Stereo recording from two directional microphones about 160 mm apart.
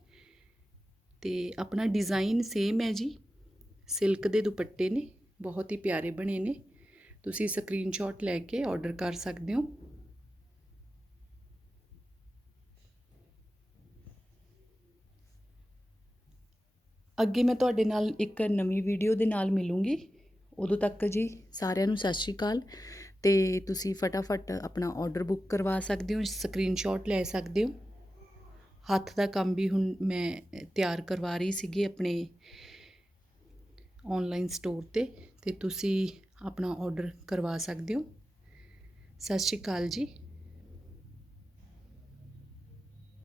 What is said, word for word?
ਤੇ ਆਪਣਾ design same ਹੈ ਜੀ। ਸਿਲਕ ਦੇ ਦੁਪੱਟੇ ਨੇ, ਬਹੁਤ ਹੀ ਪਿਆਰੇ ਬਣੇ ਨੇ। ਤੁਸੀਂ ਸਕਰੀਨਸ਼ਾਟ ਲੈ ਕੇ ਆਰਡਰ ਕਰ ਸਕਦੇ ਹੋ। ਅੱਗੇ ਮੈਂ ਤੁਹਾਡੇ ਨਾਲ ਇੱਕ ਨਵੀਂ ਵੀਡੀਓ ਦੇ ਨਾਲ ਮਿਲੂੰਗੀ। ਉਦੋਂ ਤੱਕ ਜੀ ਸਾਰਿਆਂ ਨੂੰ ਸਤਿ ਸ਼੍ਰੀ ਅਕਾਲ। ਤੇ ਤੁਸੀਂ ਫਟਾਫਟ ਆਪਣਾ ਆਰਡਰ ਬੁੱਕ ਕਰਵਾ ਸਕਦੇ ਹੋ, ਸਕਰੀਨਸ਼ਾਟ ਲੈ ਸਕਦੇ ਹੋ। ਹੱਥ ਦਾ ਕੰਮ ਵੀ ਹੁਣ ਮੈਂ ਤਿਆਰ ਕਰਵਾ ਰਹੀ ਸੀਗੀ ਆਪਣੇ ਆਨਲਾਈਨ ਸਟੋਰ 'ਤੇ, ਤੇ ਤੁਸੀਂ ਆਪਣਾ ਆਰਡਰ ਕਰਵਾ ਸਕਦੇ ਹੋ। ਸਤਿ ਸ਼੍ਰੀ ਅਕਾਲ ਜੀ।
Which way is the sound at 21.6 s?
25° left (ahead or behind).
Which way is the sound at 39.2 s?
Centre (ahead or behind).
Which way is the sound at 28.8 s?
Centre (ahead or behind).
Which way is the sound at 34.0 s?
5° right (ahead or behind).